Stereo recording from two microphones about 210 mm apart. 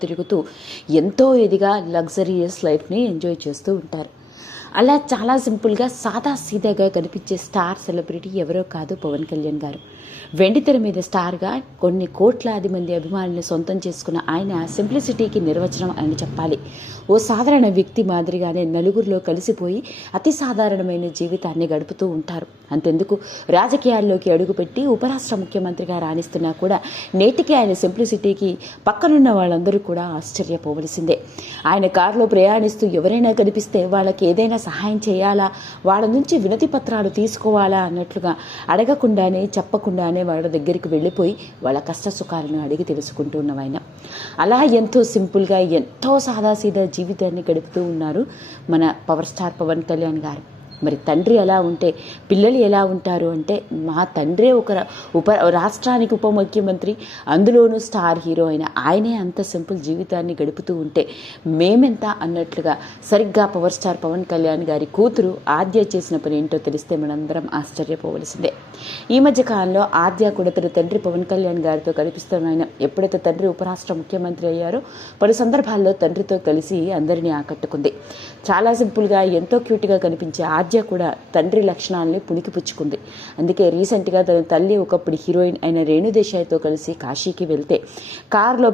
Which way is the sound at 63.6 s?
10° right (ahead or behind).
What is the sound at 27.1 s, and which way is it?
A woman's voice, 10° right (ahead or behind).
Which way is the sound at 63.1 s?
25° right (ahead or behind).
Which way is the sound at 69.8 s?
20° right (ahead or behind).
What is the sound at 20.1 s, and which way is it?
A woman's voice, 30° right (ahead or behind).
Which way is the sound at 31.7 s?
30° right (ahead or behind).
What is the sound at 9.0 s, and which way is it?
A woman's voice, 25° right (ahead or behind).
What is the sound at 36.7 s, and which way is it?
A woman's voice, 30° right (ahead or behind).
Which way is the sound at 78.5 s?
25° right (ahead or behind).